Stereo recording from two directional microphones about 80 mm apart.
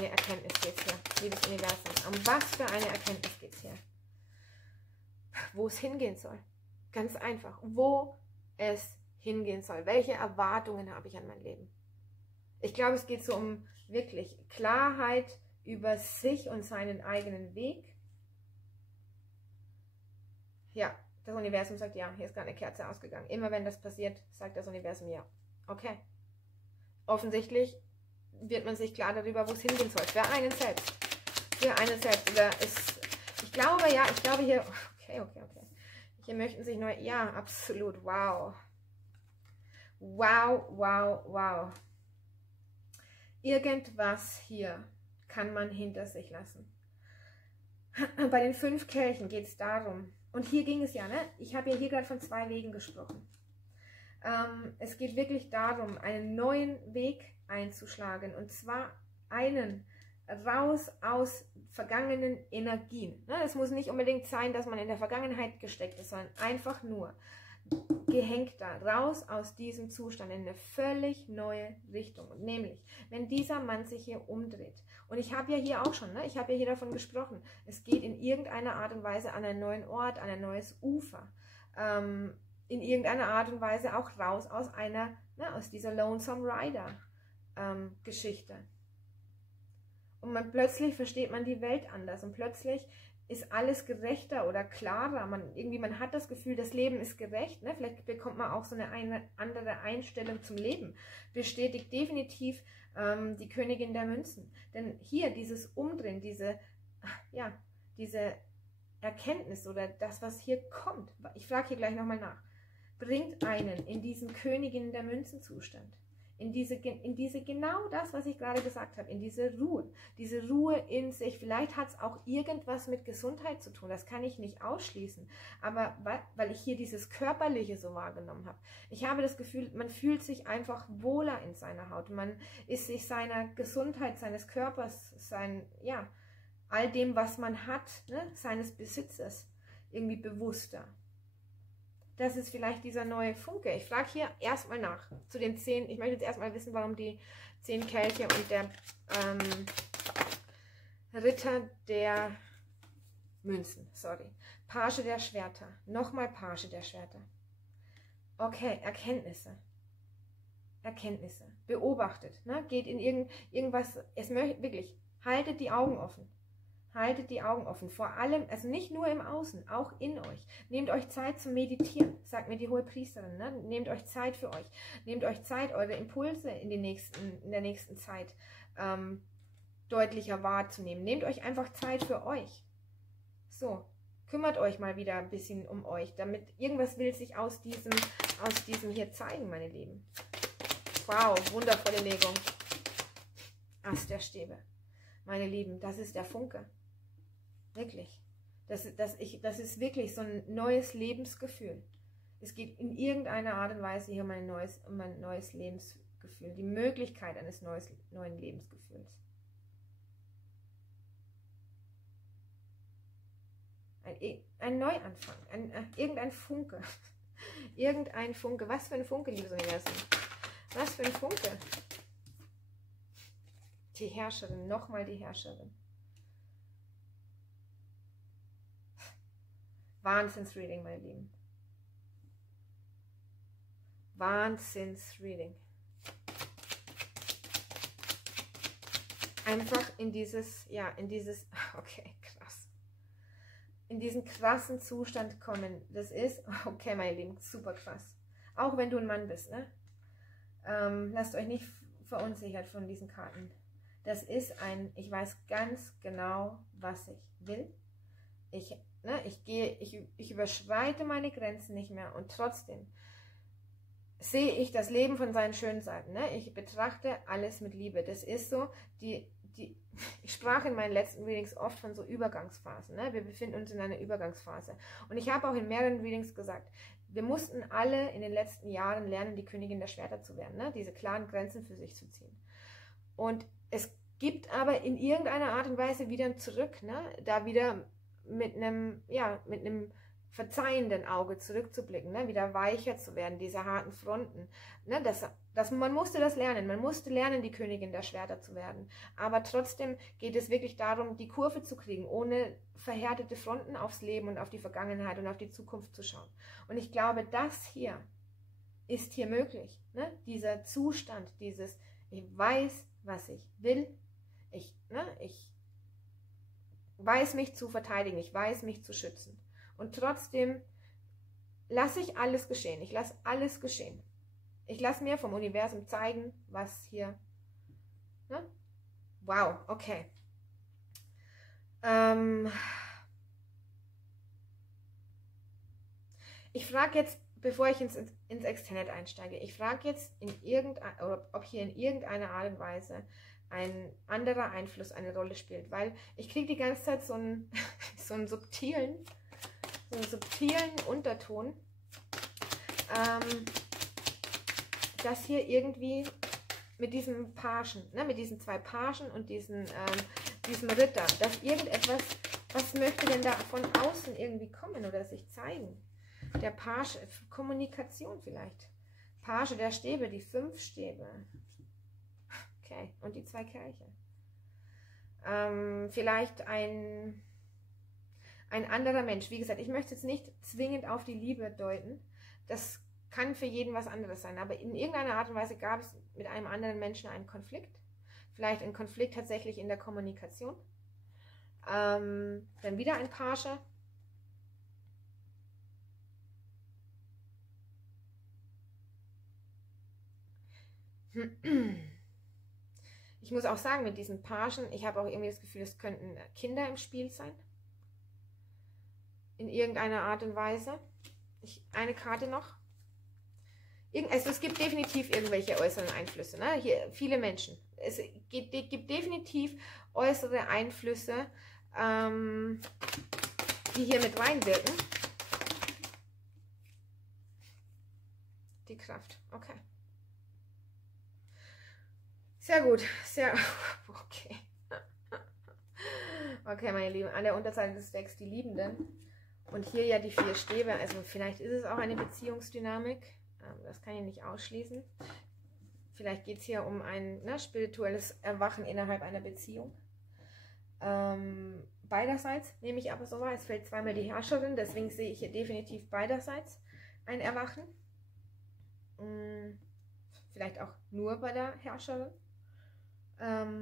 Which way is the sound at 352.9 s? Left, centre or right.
Centre.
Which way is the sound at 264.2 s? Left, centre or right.
Left.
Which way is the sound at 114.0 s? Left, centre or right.
Left.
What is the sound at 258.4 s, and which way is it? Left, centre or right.
A woman's voice, left.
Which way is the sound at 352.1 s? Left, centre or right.
Centre.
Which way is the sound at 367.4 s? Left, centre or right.
Centre.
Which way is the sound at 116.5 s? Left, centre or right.
Left.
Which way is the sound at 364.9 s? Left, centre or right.
Centre.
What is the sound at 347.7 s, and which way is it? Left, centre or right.
Speech, centre.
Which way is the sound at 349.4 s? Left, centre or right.
Centre.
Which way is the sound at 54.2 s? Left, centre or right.
Left.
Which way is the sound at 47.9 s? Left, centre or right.
Left.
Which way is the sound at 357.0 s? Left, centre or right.
Centre.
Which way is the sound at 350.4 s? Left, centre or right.
Centre.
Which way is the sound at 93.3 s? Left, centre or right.
Left.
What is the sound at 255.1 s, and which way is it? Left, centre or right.
A woman's voice, left.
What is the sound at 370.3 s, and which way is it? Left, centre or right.
Speech, left.